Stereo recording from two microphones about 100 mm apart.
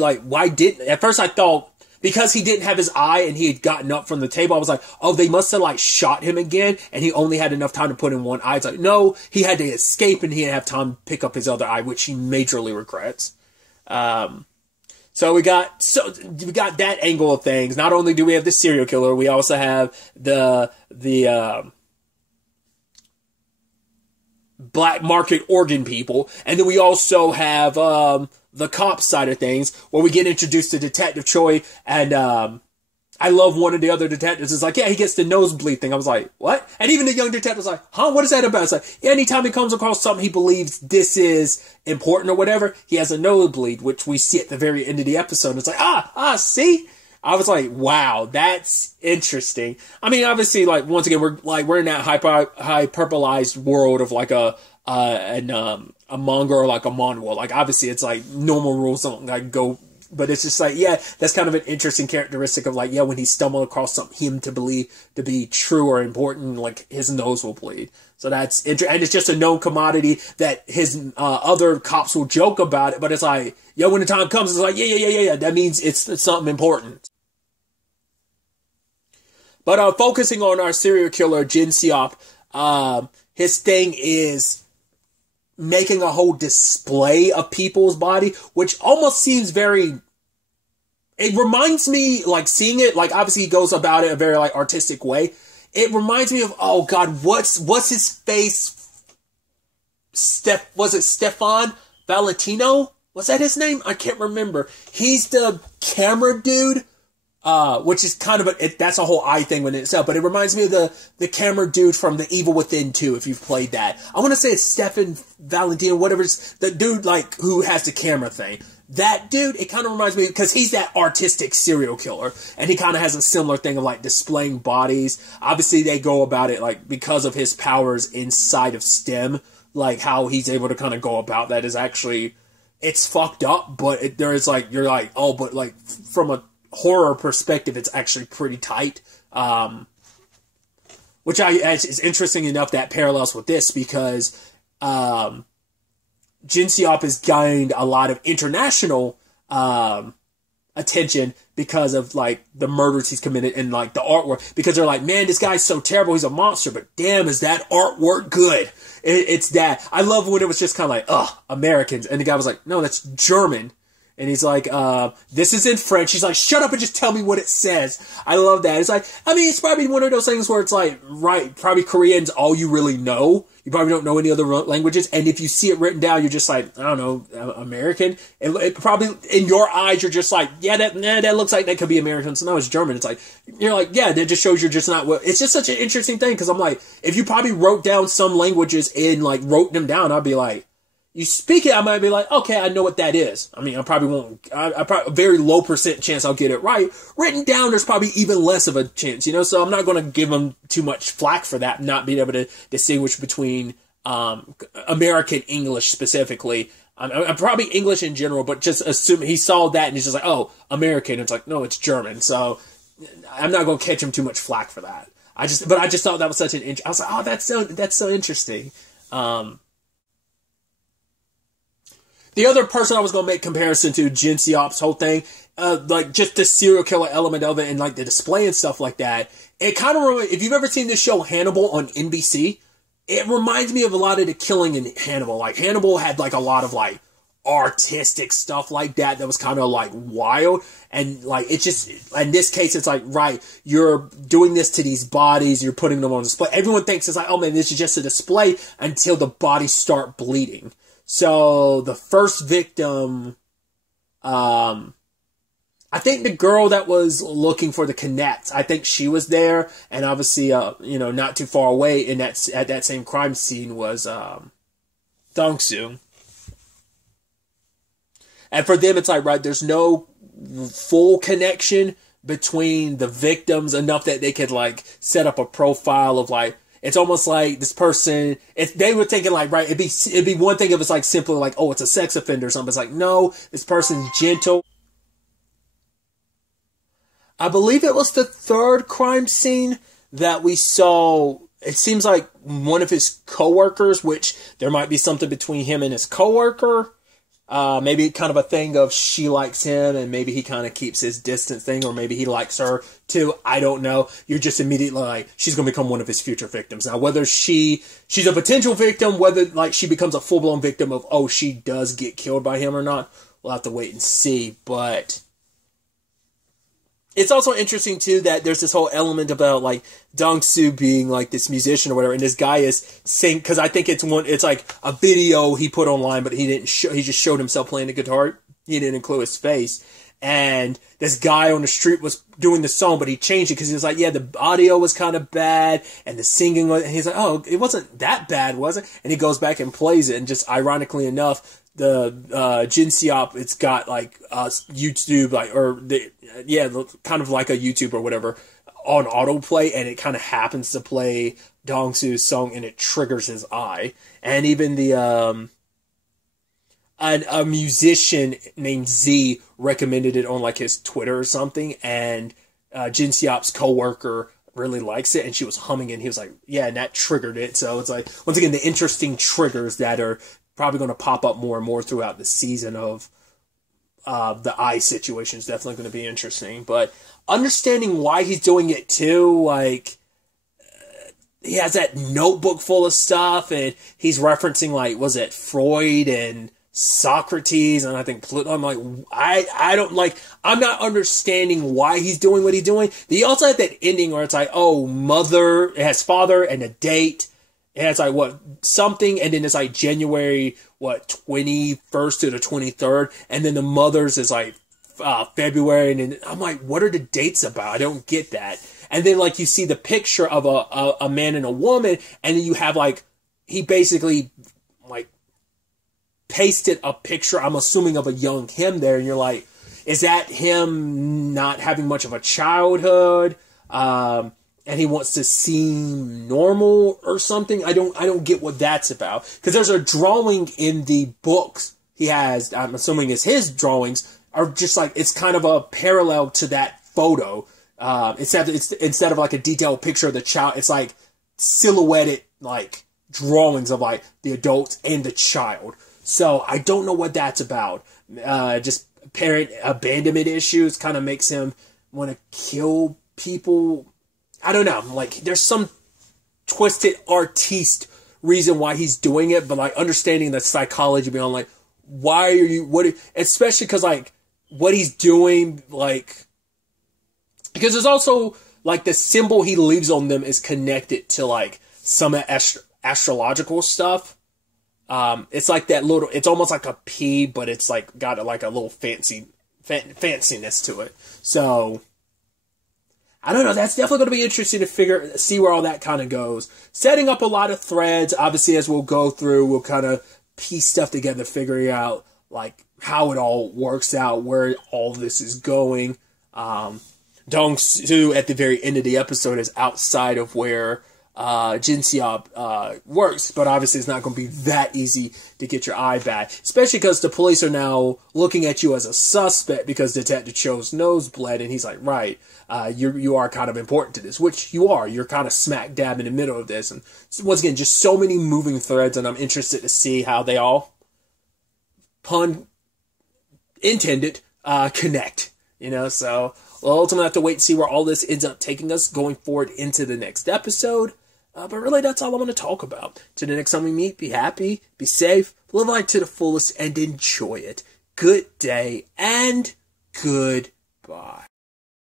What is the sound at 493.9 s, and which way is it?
Speech, 30° left (ahead or behind).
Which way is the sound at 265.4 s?
5° left (ahead or behind).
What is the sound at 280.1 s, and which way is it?
Speech, 25° left (ahead or behind).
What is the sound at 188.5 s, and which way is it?
Speech, 30° left (ahead or behind).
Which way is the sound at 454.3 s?
35° left (ahead or behind).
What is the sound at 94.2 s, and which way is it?
A man's voice, 30° left (ahead or behind).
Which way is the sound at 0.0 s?
20° left (ahead or behind).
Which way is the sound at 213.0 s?
30° left (ahead or behind).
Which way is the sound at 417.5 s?
40° left (ahead or behind).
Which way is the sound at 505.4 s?
25° left (ahead or behind).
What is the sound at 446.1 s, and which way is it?
Speech, 25° left (ahead or behind).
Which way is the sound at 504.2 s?
35° left (ahead or behind).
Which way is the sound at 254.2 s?
30° left (ahead or behind).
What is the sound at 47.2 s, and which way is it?
Speech, 10° left (ahead or behind).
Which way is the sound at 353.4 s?
15° left (ahead or behind).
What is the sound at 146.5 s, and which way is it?
Speech, 30° left (ahead or behind).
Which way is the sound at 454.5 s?
25° left (ahead or behind).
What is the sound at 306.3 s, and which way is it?
Speech, 25° left (ahead or behind).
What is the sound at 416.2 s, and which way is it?
Speech, 20° left (ahead or behind).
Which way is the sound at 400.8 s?
15° left (ahead or behind).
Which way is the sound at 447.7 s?
30° left (ahead or behind).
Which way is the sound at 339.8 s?
15° left (ahead or behind).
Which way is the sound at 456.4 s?
15° left (ahead or behind).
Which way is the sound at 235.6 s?
35° left (ahead or behind).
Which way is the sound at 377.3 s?
5° left (ahead or behind).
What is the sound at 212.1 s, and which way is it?
Speech, 35° left (ahead or behind).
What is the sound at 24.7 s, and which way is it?
Speech, 10° left (ahead or behind).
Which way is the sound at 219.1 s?
15° left (ahead or behind).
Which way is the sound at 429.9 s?
35° left (ahead or behind).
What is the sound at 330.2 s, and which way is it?
Speech, 20° left (ahead or behind).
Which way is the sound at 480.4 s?
35° left (ahead or behind).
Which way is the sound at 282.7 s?
30° left (ahead or behind).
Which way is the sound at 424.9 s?
25° left (ahead or behind).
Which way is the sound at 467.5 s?
15° left (ahead or behind).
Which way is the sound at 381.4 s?
25° left (ahead or behind).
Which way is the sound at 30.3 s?
30° left (ahead or behind).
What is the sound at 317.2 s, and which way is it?
Speech, 15° left (ahead or behind).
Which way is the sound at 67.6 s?
40° left (ahead or behind).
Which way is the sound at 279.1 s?
30° left (ahead or behind).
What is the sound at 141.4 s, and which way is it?
Speech, 35° left (ahead or behind).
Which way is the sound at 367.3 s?
30° left (ahead or behind).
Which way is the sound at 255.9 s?
30° left (ahead or behind).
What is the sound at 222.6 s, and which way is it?
Speech, 25° left (ahead or behind).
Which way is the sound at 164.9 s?
30° left (ahead or behind).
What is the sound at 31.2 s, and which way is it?
Speech, 25° left (ahead or behind).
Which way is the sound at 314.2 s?
10° left (ahead or behind).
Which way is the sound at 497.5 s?
5° left (ahead or behind).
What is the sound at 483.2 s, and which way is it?
Speech, 25° left (ahead or behind).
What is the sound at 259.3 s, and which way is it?
Speech, 30° left (ahead or behind).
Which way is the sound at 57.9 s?
25° left (ahead or behind).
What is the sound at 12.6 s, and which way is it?
Speech, 5° left (ahead or behind).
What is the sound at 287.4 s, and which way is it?
Speech, 10° left (ahead or behind).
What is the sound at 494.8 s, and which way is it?
Speech, 20° left (ahead or behind).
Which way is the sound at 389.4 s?
5° left (ahead or behind).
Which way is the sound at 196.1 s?
30° left (ahead or behind).